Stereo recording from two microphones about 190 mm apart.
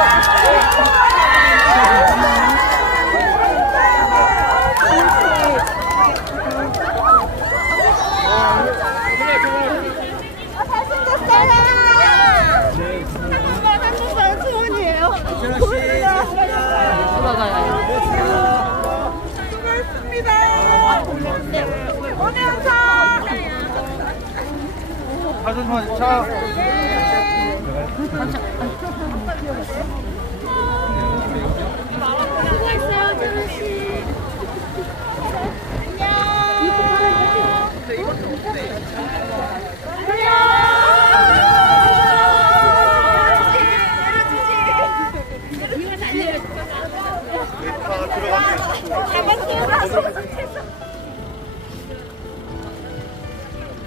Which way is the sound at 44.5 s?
35° right (ahead or behind).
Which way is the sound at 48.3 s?
25° right (ahead or behind).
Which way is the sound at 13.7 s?
50° right (ahead or behind).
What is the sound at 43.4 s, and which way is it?
Run, 60° right (ahead or behind).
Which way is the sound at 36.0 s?
35° right (ahead or behind).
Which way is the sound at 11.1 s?
35° left (ahead or behind).